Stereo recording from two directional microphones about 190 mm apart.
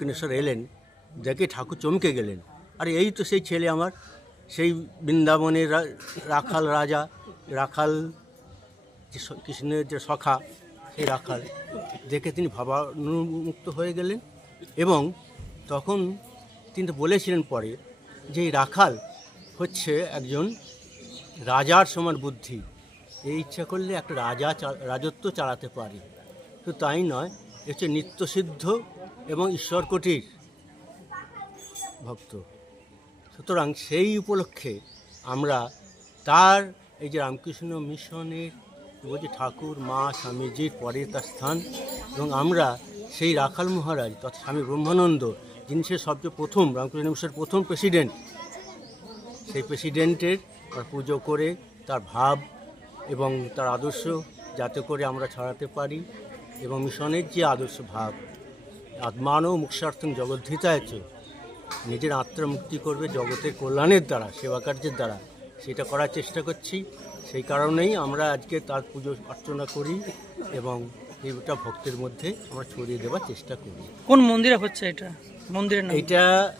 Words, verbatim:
দক্ষিণেশ্বর এলেন, দেখে ঠাকুর চমকে গেলেন, আরে এই তো সেই ছেলে আমার, সেই বৃন্দাবনের রাখাল রাজা, রাখাল কৃষ্ণের যে সখা, সেই রাখাল। দেখে তিনি ভাবানুমুক্ত হয়ে গেলেন এবং তখন তিনি বলেছিলেন পরে যে এই রাখাল হচ্ছে একজন রাজার সমান বুদ্ধি, এই ইচ্ছা করলে একটা রাজা রাজত্ব চালাতে পারে। তো তাই নয়, হচ্ছে নিত্যসিদ্ধ এবং ঈশ্বরকোটির ভক্ত। সুতরাং সেই উপলক্ষে আমরা তার এই যে রামকৃষ্ণ মিশনের বলছি ঠাকুর মা স্বামীজির পরে তার স্থান, এবং আমরা সেই রাখাল মহারাজ তথা স্বামী ব্রহ্মানন্দ, যিনি সে সবচেয়ে প্রথম রামকৃষ্ণ মিশনের প্রথম প্রেসিডেন্ট, সেই প্রেসিডেন্টের পুজো করে তার ভাব এবং তার আদর্শ যাতে করে আমরা ছড়াতে পারি, এবং মিশনের যে আদর্শ ভাব আত্মানও মুক্ষার্থম জগদ্ধিতায় চ, নিজের আত্মার মুক্তি করবে জগতের কল্যাণের দ্বারা, সেবা কার্যের দ্বারা, সেটা করার চেষ্টা করছি। সেই কারণেই আমরা আজকে তার পুজো অর্চনা করি এবং এইটা ভক্তের মধ্যে আমরা ছড়িয়ে দেওয়ার চেষ্টা করি। কোন মন্দিরে হচ্ছে এটা? মন্দিরের নাম? এটা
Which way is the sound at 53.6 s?
5° left (ahead or behind).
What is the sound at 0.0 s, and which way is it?
A man's voice, centre (ahead or behind).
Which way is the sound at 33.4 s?
Centre (ahead or behind).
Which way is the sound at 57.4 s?
5° left (ahead or behind).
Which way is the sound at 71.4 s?
Centre (ahead or behind).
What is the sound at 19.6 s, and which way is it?
A man's voice, centre (ahead or behind).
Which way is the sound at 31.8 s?
45° left (ahead or behind).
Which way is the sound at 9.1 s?
Centre (ahead or behind).